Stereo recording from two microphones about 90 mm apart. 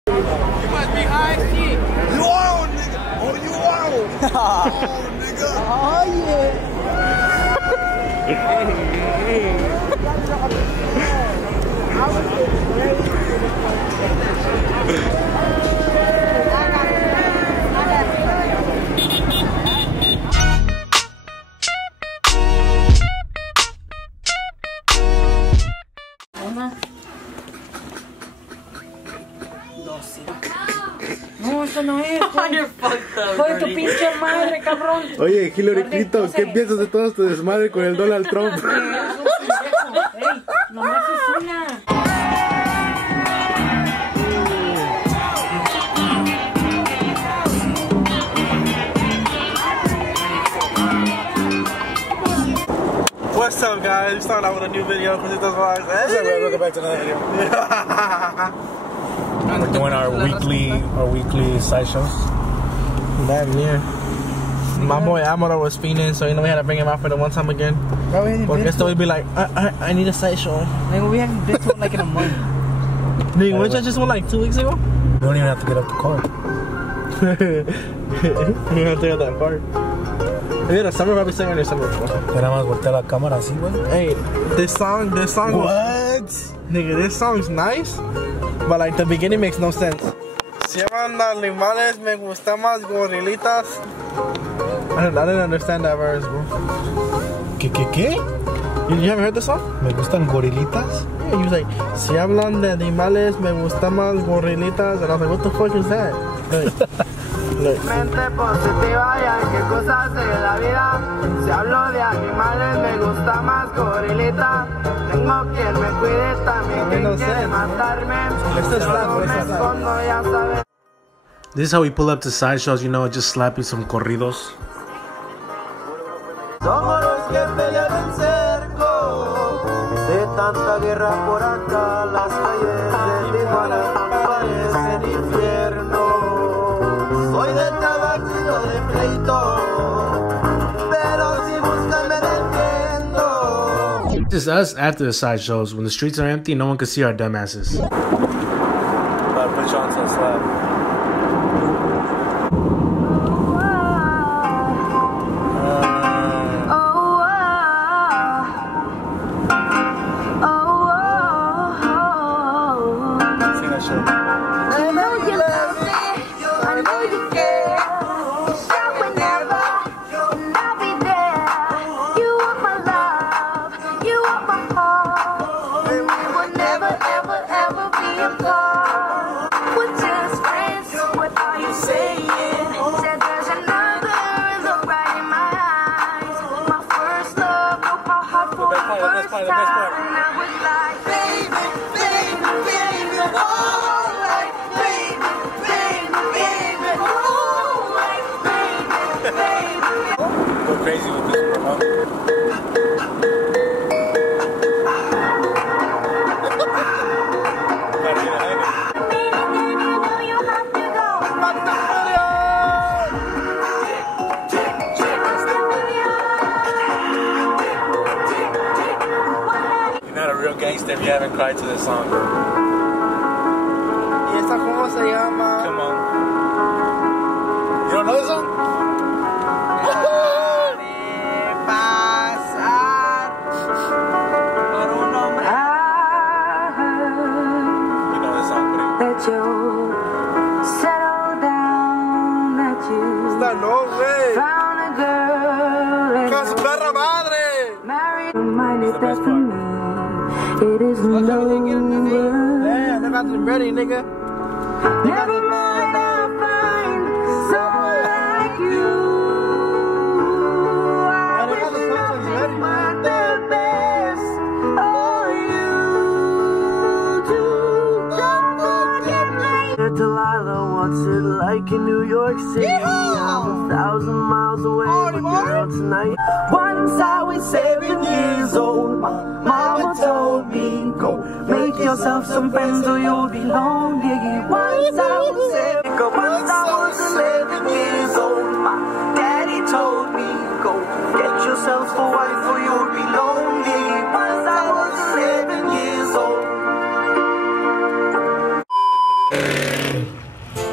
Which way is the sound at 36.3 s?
15° right (ahead or behind).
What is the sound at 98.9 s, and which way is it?
Speech, 15° left (ahead or behind).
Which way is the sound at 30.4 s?
20° right (ahead or behind).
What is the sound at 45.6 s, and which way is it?
Music, centre (ahead or behind).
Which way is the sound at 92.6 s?
20° left (ahead or behind).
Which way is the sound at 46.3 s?
Centre (ahead or behind).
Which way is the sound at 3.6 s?
35° left (ahead or behind).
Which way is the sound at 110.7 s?
10° left (ahead or behind).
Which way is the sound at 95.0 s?
20° left (ahead or behind).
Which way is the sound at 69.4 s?
10° left (ahead or behind).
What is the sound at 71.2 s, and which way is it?
Speech, 15° right (ahead or behind).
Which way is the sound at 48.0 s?
10° left (ahead or behind).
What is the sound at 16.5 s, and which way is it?
Helicopter, 35° right (ahead or behind).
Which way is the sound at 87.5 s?
20° left (ahead or behind).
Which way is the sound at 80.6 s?
15° left (ahead or behind).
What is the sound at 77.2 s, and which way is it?
Speech, 15° left (ahead or behind).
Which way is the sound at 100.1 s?
15° right (ahead or behind).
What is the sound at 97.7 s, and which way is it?
Speech, 15° right (ahead or behind).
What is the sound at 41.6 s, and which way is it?
Music, 10° right (ahead or behind).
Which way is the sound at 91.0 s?
25° left (ahead or behind).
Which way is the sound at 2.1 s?
35° left (ahead or behind).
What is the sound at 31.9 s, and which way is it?
Speech, 15° right (ahead or behind).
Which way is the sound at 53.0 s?
25° left (ahead or behind).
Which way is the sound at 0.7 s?
5° right (ahead or behind).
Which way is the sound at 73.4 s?
15° left (ahead or behind).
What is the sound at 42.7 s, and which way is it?
Music, 20° left (ahead or behind).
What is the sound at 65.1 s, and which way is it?
Speech, 15° left (ahead or behind).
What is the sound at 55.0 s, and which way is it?
Speech, 20° left (ahead or behind).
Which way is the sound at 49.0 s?
Centre (ahead or behind).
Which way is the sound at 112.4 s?
5° left (ahead or behind).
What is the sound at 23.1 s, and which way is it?
Music, centre (ahead or behind).